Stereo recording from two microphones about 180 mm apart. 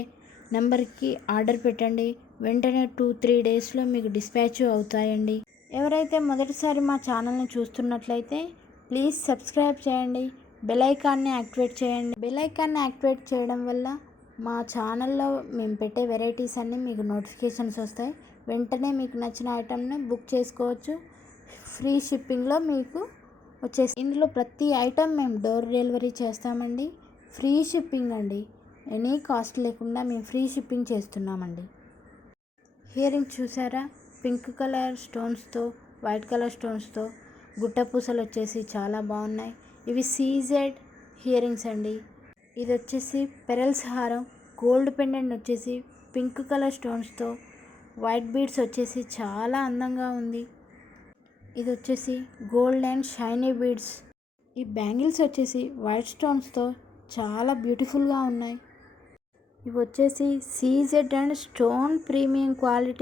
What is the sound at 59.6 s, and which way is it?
Speech, 10° left (ahead or behind).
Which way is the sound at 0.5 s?
55° left (ahead or behind).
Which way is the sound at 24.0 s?
25° left (ahead or behind).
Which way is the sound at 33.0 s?
15° left (ahead or behind).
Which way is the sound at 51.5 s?
15° left (ahead or behind).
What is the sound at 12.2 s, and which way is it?
A woman's voice, 25° left (ahead or behind).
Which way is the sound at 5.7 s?
10° left (ahead or behind).